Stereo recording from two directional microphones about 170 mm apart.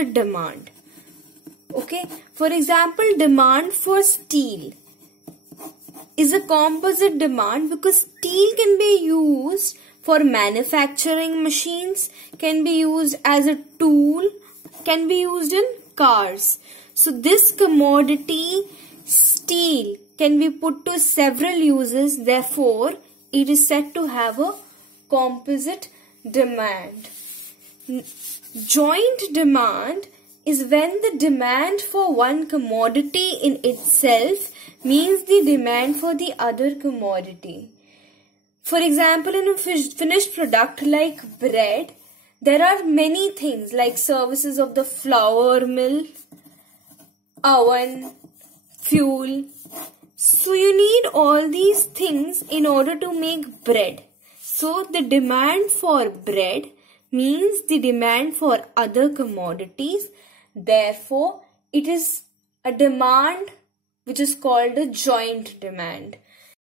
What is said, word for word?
demand. Okay, for example, demand for steel is a composite demand because steel can be used for manufacturing machines, can be used as a tool, can be used in cars. So this commodity steel can be put to several uses, therefore it is said to have a composite demand. Joint demand is when the demand for one commodity in itself means the demand for the other commodity. For example, in a finished product like bread, there are many things like services of the flour mill, oven, fuel. So you need all these things in order to make bread. So the demand for bread means the demand for other commodities. Therefore, it is a demand which is called a joint demand.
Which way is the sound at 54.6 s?
40° right (ahead or behind).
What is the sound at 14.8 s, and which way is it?
A woman's voice, 40° right (ahead or behind).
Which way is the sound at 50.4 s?
45° right (ahead or behind).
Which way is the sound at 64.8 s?
55° right (ahead or behind).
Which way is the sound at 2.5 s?
50° right (ahead or behind).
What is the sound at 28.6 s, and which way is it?
A woman's voice, 40° right (ahead or behind).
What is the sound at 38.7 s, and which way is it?
A woman's voice, 50° right (ahead or behind).